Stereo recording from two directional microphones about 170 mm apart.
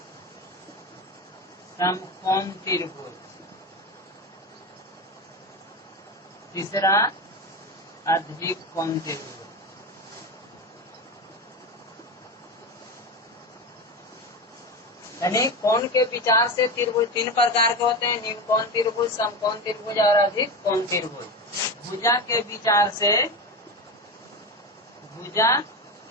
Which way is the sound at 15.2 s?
20° left (ahead or behind).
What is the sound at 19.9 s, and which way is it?
Speech, 20° left (ahead or behind).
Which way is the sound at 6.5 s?
20° left (ahead or behind).